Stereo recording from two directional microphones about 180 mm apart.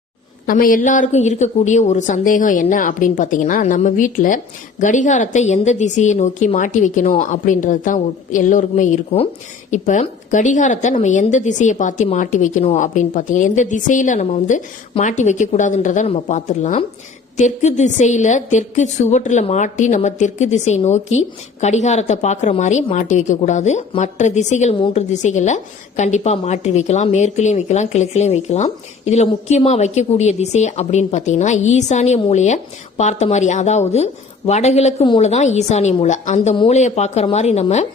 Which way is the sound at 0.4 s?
50° left (ahead or behind).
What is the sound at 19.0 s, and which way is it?
Speech, 40° left (ahead or behind).